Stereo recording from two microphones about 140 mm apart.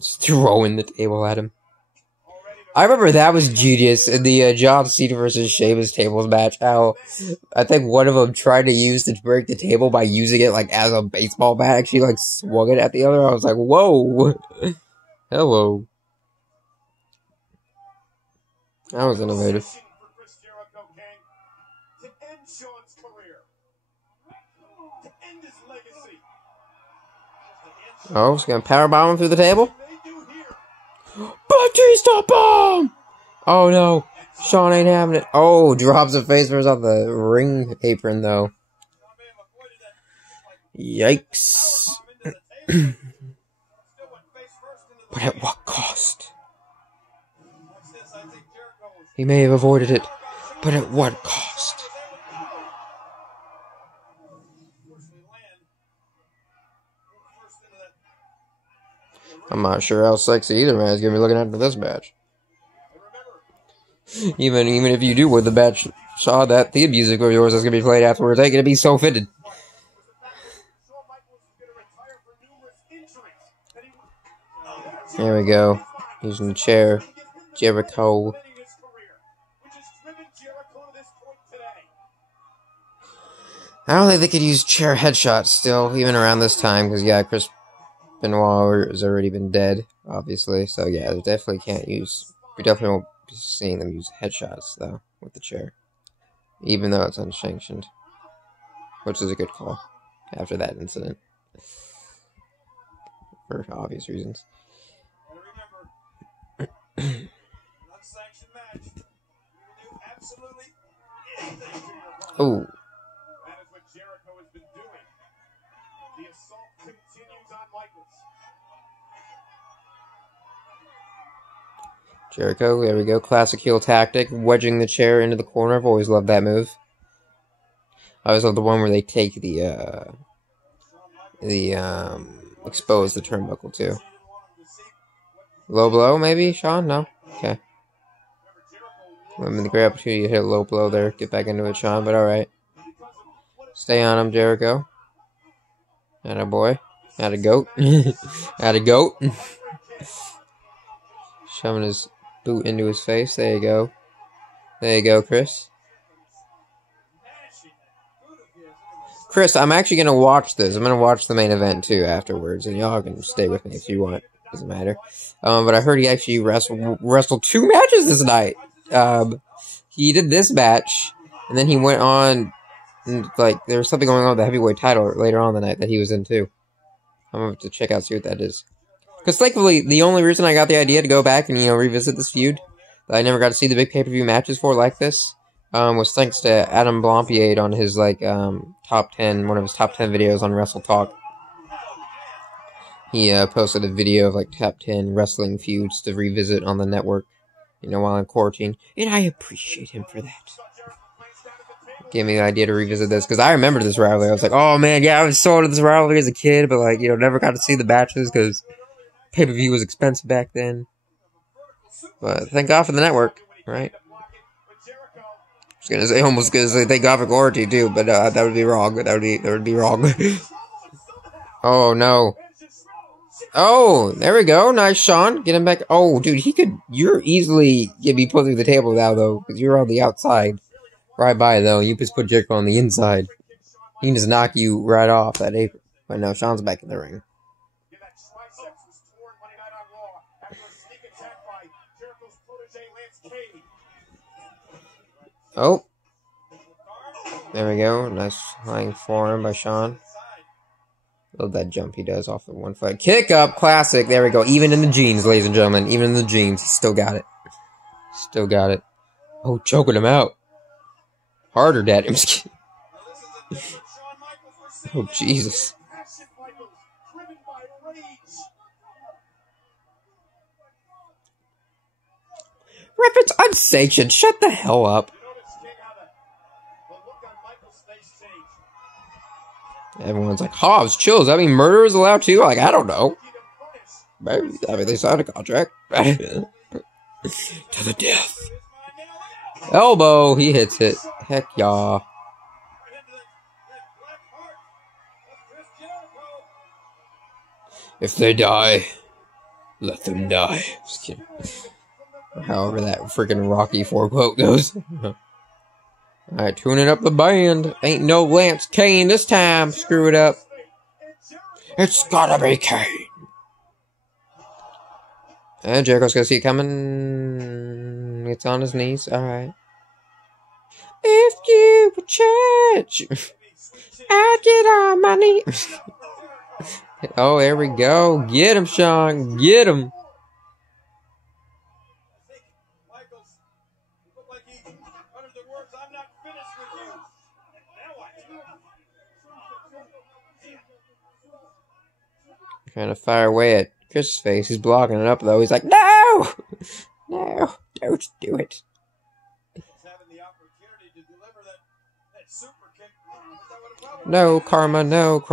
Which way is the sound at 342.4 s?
10° right (ahead or behind).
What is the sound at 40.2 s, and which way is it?
Speech, 10° right (ahead or behind).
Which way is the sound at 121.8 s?
10° right (ahead or behind).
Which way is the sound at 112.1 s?
10° right (ahead or behind).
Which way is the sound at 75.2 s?
10° right (ahead or behind).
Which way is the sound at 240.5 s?
25° right (ahead or behind).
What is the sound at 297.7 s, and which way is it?
A man's voice, 10° right (ahead or behind).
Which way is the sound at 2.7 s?
10° right (ahead or behind).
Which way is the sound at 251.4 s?
15° right (ahead or behind).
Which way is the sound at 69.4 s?
10° right (ahead or behind).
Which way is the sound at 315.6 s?
10° right (ahead or behind).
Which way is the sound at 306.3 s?
10° right (ahead or behind).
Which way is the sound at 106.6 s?
5° right (ahead or behind).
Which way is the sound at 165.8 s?
10° right (ahead or behind).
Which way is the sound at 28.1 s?
15° right (ahead or behind).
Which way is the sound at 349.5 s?
10° right (ahead or behind).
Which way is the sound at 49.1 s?
10° right (ahead or behind).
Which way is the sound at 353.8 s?
10° right (ahead or behind).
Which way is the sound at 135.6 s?
10° right (ahead or behind).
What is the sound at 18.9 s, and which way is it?
Speech, 15° right (ahead or behind).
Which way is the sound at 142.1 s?
10° right (ahead or behind).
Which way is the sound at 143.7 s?
10° right (ahead or behind).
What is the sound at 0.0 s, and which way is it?
Speech, 10° right (ahead or behind).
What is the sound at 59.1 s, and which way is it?
Speech, 10° right (ahead or behind).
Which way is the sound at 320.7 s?
10° right (ahead or behind).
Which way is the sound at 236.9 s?
25° right (ahead or behind).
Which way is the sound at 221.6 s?
10° right (ahead or behind).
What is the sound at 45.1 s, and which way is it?
Speech, 10° right (ahead or behind).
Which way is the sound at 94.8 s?
10° right (ahead or behind).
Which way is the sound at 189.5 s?
10° right (ahead or behind).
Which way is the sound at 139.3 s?
15° right (ahead or behind).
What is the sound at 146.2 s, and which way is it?
Speech, 10° right (ahead or behind).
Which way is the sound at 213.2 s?
5° right (ahead or behind).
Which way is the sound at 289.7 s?
10° right (ahead or behind).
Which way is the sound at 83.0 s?
10° right (ahead or behind).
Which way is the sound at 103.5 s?
10° right (ahead or behind).